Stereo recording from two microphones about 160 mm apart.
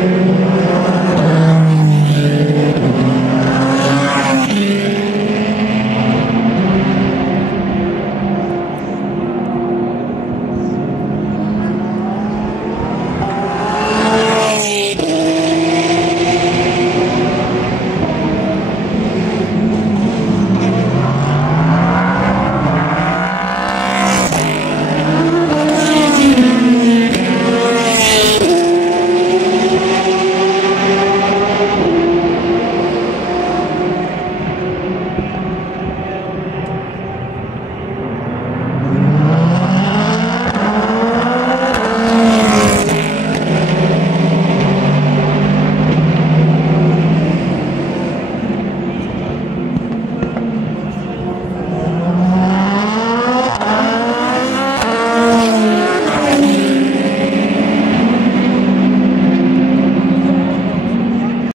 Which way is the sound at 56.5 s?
50° right (ahead or behind).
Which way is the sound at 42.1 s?
5° left (ahead or behind).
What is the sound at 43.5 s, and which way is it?
Vehicle, 50° right (ahead or behind).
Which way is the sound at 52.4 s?
25° left (ahead or behind).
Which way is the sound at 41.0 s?
20° left (ahead or behind).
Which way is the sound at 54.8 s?
Centre (ahead or behind).